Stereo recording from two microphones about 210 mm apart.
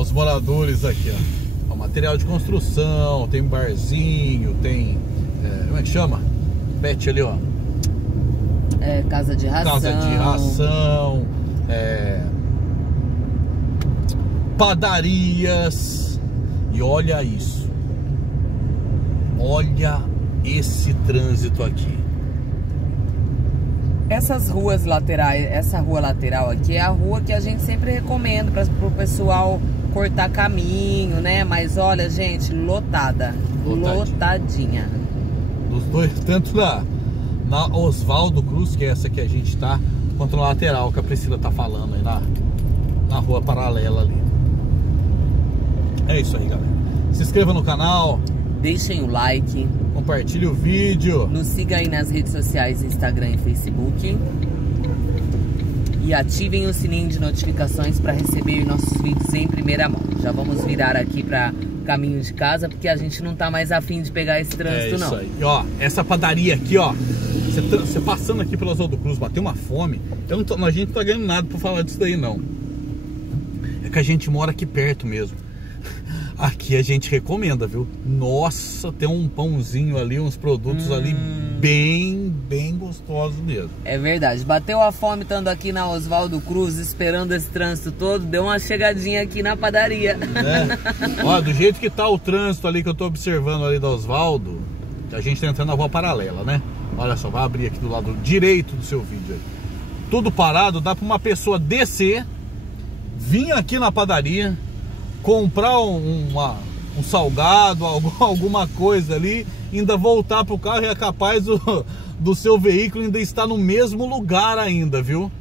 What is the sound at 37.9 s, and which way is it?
Speech, 20° left (ahead or behind).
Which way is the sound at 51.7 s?
15° right (ahead or behind).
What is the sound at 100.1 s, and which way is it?
A man's voice, 10° left (ahead or behind).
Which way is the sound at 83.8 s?
15° right (ahead or behind).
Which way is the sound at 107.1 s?
15° left (ahead or behind).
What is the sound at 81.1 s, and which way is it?
Speech, 15° right (ahead or behind).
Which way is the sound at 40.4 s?
15° left (ahead or behind).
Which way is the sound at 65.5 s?
15° left (ahead or behind).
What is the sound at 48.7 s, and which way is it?
Speech, 15° right (ahead or behind).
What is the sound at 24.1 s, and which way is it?
Speech, 15° right (ahead or behind).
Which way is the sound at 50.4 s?
15° left (ahead or behind).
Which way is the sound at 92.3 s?
15° left (ahead or behind).